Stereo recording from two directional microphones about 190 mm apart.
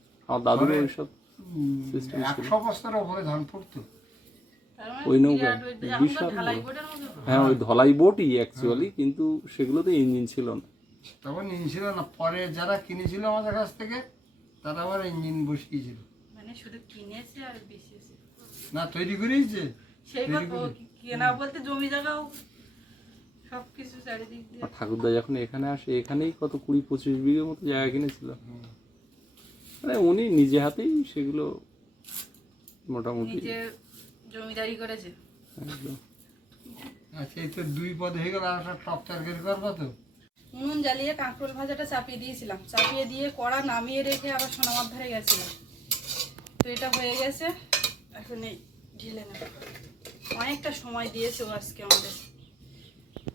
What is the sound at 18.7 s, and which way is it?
A woman's voice, 5° left (ahead or behind).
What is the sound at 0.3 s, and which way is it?
A man's voice, 20° left (ahead or behind).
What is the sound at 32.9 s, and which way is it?
Speech, 15° left (ahead or behind).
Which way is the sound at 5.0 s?
20° left (ahead or behind).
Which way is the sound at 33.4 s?
Centre (ahead or behind).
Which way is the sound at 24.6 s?
20° left (ahead or behind).